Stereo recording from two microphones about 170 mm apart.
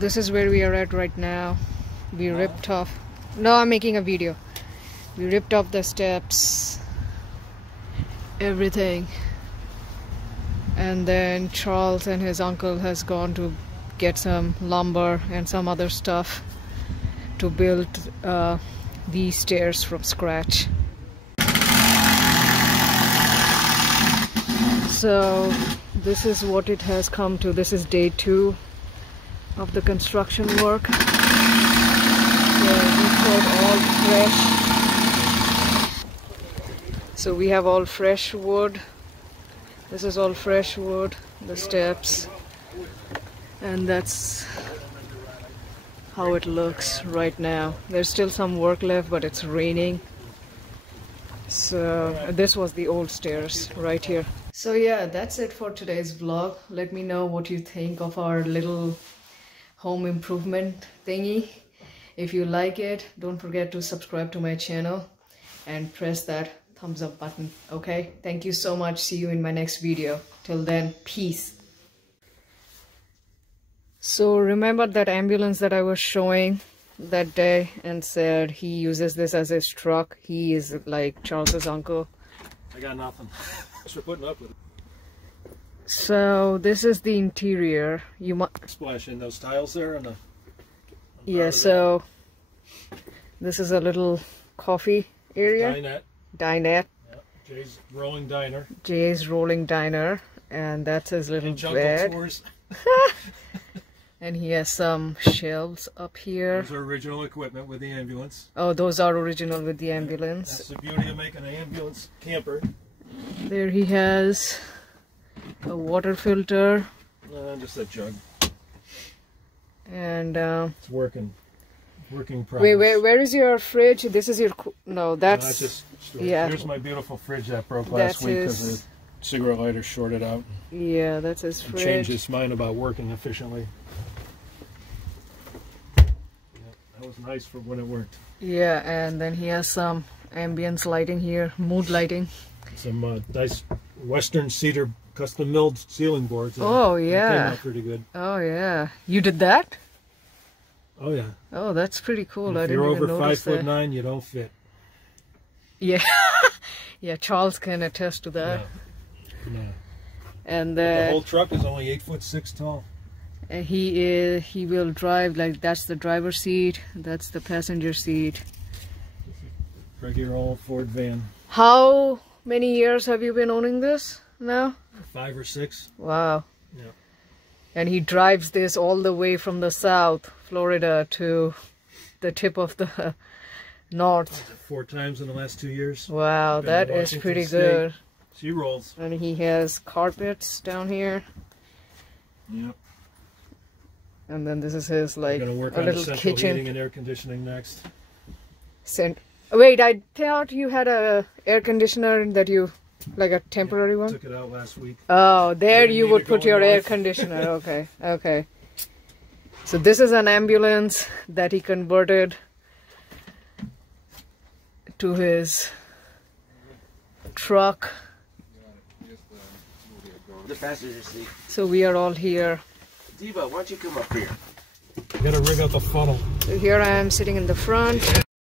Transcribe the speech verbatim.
This is where we are at right now. We ripped off. No, I'm making a video. We ripped off the steps, everything, and then Charles and his uncle has gone to get some lumber and some other stuff to build uh, these stairs from scratch. So this is what it has come to. This is day two of the construction work. So we poured all fresh. So we have all fresh wood. This is all fresh wood, the steps, and that's how it looks right now. There's still some work left, but it's raining. So this was the old stairs right here. So yeah, that's it for today's vlog. Let me know what you think of our little home improvement thingy. If you like it, don't forget to subscribe to my channel and press that thumbs up button. Okay, thank you so much. See you in my next video. Till then, peace. So remember that ambulance that I was showing that day and said he uses this as his truck? He is like Charles's uncle. I got nothing. We're putting up with it. So this is the interior. You might splash in those tiles there and the yeah. So this is a little coffee area. Dinette. Dinette. Yeah. Jay's rolling diner. Jay's rolling diner, and that's his little bed. And he has some shelves up here. Those are original equipment with the ambulance. Oh, those are original with the ambulance. That's the beauty of making an ambulance camper. There he has a water filter. Uh, just a jug. And uh, it's working. Working progress. Wait, wait, where is your fridge? This is your no. That's, no, that's just yeah. Here's my beautiful fridge that broke last that's week because the cigarette lighter shorted out. Yeah, that's his fridge. Changed his mind about working efficiently. That was nice for when it worked. Yeah, and then he has some ambience lighting here, mood lighting. Some uh, nice Western cedar custom milled ceiling boards. Oh yeah, that came out pretty good. Oh yeah, you did that? Oh yeah. Oh, that's pretty cool. I didn't even notice that. If you're over five foot nine, you don't fit. Yeah, yeah. Charles can attest to that. No. No. And uh, the whole truck is only eight foot six tall. And he is, he will drive like that's the driver's seat, that's the passenger seat. Regular old Ford van. How many years have you been owning this now? Five or six. Wow. Yeah. And he drives this all the way from the south, Florida, to the tip of the north. Four times in the last two years. Wow, that is pretty good. She rolls. And he has carpets down here. Yep. And then this is his like a little kitchen. Heating and air conditioning next. Cent Wait, I thought you had a air conditioner that you, like a temporary yeah, one? Took it out last week. Oh, there you would put your air conditioner. Okay, okay. So this is an ambulance that he converted to his truck. The passenger seat. So we are all here. Diva, why don't you come up here? You gotta rig up a funnel. So here I am sitting in the front.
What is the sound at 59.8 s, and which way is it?
Speech, centre (ahead or behind).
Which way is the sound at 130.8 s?
10° left (ahead or behind).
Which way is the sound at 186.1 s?
10° left (ahead or behind).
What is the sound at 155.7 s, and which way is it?
Speech, 5° left (ahead or behind).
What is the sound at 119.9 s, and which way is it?
Speech, 10° left (ahead or behind).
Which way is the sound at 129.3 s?
40° left (ahead or behind).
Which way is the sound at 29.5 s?
10° left (ahead or behind).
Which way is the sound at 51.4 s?
15° left (ahead or behind).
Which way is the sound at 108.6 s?
5° left (ahead or behind).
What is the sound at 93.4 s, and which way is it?
Speech, 10° left (ahead or behind).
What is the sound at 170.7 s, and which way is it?
Speech, 55° right (ahead or behind).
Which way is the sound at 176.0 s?
5° left (ahead or behind).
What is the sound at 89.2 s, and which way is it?
Speech, 30° left (ahead or behind).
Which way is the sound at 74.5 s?
10° left (ahead or behind).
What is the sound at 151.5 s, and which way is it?
Speech, 5° left (ahead or behind).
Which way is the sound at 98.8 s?
15° left (ahead or behind).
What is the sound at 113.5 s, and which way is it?
Speech, centre (ahead or behind).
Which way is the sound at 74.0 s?
25° left (ahead or behind).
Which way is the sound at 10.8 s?
Centre (ahead or behind).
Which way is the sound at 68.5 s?
Centre (ahead or behind).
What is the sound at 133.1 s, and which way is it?
Speech, 30° left (ahead or behind).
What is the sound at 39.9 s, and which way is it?
Speech, 5° left (ahead or behind).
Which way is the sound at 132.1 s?
55° left (ahead or behind).